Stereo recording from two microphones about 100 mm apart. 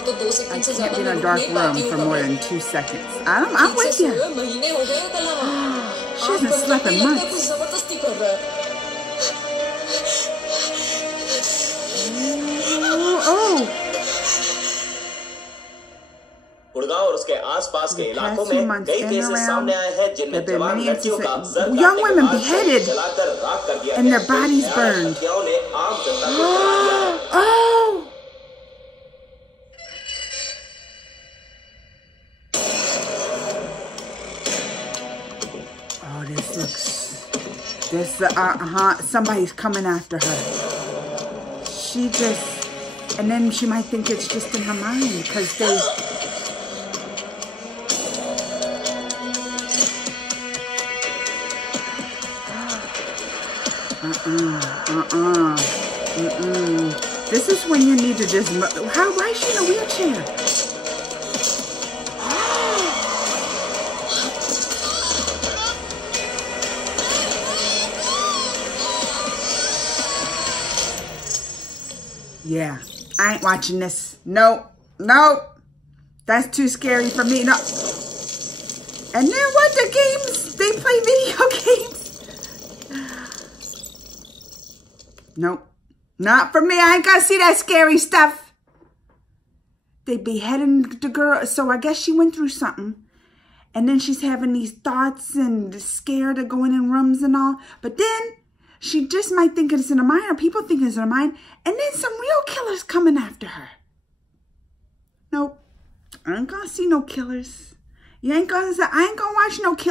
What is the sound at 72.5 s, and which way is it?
A woman's voice, centre (ahead or behind).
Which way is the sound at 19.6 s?
45° right (ahead or behind).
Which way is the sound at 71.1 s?
5° left (ahead or behind).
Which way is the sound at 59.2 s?
5° left (ahead or behind).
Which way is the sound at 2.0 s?
5° left (ahead or behind).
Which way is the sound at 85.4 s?
Centre (ahead or behind).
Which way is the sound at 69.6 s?
45° right (ahead or behind).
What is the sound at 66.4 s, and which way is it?
Music, 10° left (ahead or behind).